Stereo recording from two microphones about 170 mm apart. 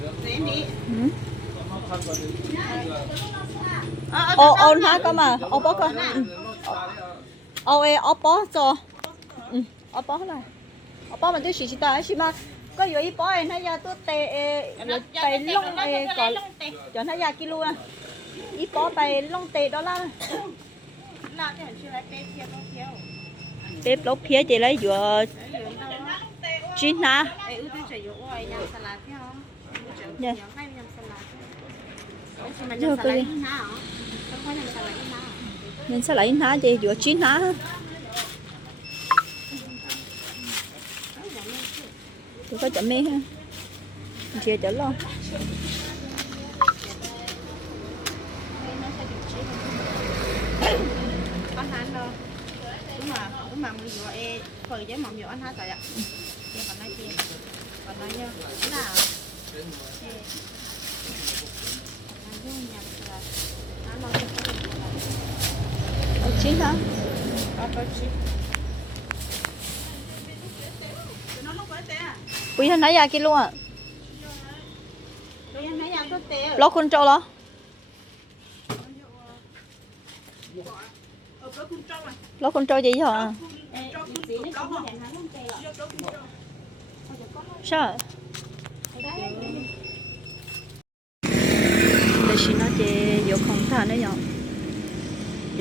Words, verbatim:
Hmm? Ô ô na cơ mà, ô bó cơ. Ô ê ô bó cho. Ừ, ô bó này. Ô bó mình tôi chỉ chỉ ta chỉ mà có yếu ý bó ấy nó ra tôi tê tê lông ấy có cho nó ra kilo à. Ý bó tê lông tê đó là. Là cái hình như là tép phía lông phía. Tép lông phía chỉ lấy vừa chín na. Dạ. Giờ cái gì? Nên sẽ lấy ná gì vừa chín ná. Tôi có chậm mê ha. Chia chở lo. Anh hắn đâu? Đúng mà, đúng mà mình vừa e phơi với mỏng vừa anh hắn rồi ạ. Chia còn nói chia. Còn nói nha. Thế nào? Chín hả? Quý hắn nãy giờ kia luôn à? Ló con trâu đó? Ló con trâu gì hả? Sao? Để xin nó chơi vô không thà nữa nhở.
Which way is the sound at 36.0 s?
30° right (ahead or behind).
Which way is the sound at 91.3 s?
90° left.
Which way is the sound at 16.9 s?
10° left (ahead or behind).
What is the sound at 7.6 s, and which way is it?
A woman's voice, 20° left (ahead or behind).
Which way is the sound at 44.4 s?
15° right (ahead or behind).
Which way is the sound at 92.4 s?
Centre (ahead or behind).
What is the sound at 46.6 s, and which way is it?
Music, 25° left (ahead or behind).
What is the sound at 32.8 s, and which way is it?
A woman's voice, 20° right (ahead or behind).